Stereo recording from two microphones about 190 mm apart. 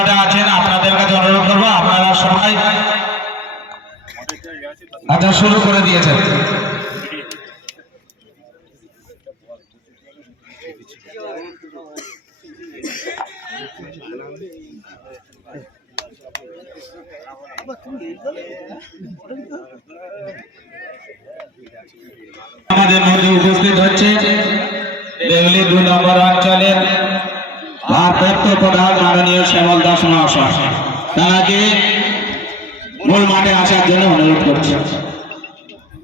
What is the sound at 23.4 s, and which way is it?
Speech, 35° right (ahead or behind).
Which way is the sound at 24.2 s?
30° right (ahead or behind).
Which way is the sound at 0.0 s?
35° right (ahead or behind).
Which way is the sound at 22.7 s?
90° right.